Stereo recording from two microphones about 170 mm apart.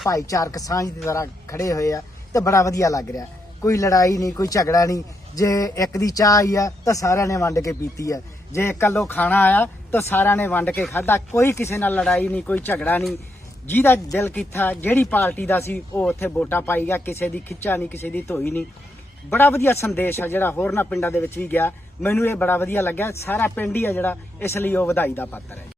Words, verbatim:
ਭਾਈਚਾਰਕ ਸਾਂਝ ਦੀ ਤਰ੍ਹਾਂ ਖੜੇ ਹੋਏ ਆ ਤੇ ਬੜਾ ਵਧੀਆ ਲੱਗ ਰਿਹਾ। ਕੋਈ ਲੜਾਈ ਨਹੀਂ, ਕੋਈ ਝਗੜਾ ਨਹੀਂ। ਜੇ ਇੱਕ ਦੀ ਚਾਹ ਆਈ ਆ ਤਾਂ ਸਾਰਿਆਂ ਨੇ ਵੰਡ ਕੇ ਪੀਤੀ ਆ, ਜੇ ਇਕੱਲੋ ਖਾਣਾ ਆਇਆ ਤਾਂ ਸਾਰਿਆਂ ਨੇ ਵੰਡ ਕੇ ਖਾਧਾ। ਕੋਈ ਕਿਸੇ ਨਾਲ ਲੜਾਈ ਨਹੀਂ, ਕੋਈ ਝਗੜਾ ਨਹੀਂ। ਜਿਹਦਾ ਦਿਲ ਕੀਤਾ, ਜਿਹੜੀ ਪਾਰਟੀ ਦਾ ਸੀ ਉਹ ਉੱਥੇ ਵੋਟਾਂ ਪਾਈ ਗਿਆ। ਕਿਸੇ ਦੀ ਖਿੱਚਾ ਨਹੀਂ, ਕਿਸੇ ਦੀ ਧੋਈ ਨਹੀਂ। ਬੜਾ ਵਧੀਆ ਸੰਦੇਸ਼ ਆ ਜਿਹੜਾ ਹੋਰਨਾਂ ਪਿੰਡਾਂ ਦੇ ਵਿੱਚ ਵੀ ਗਿਆ। ਮੈਨੂੰ ਇਹ ਬੜਾ ਵਧੀਆ ਲੱਗਿਆ। ਸਾਰਾ ਪਿੰਡ ਹੀ ਆ ਜਿਹੜਾ ਇਸ ਲਈ ਉਹ ਵਧਾਈ ਦਾ ਪਾਤਰ ਹੈ।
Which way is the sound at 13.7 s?
15° left (ahead or behind).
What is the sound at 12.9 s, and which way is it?
A man's voice, centre (ahead or behind).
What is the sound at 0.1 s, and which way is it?
Speech, 20° left (ahead or behind).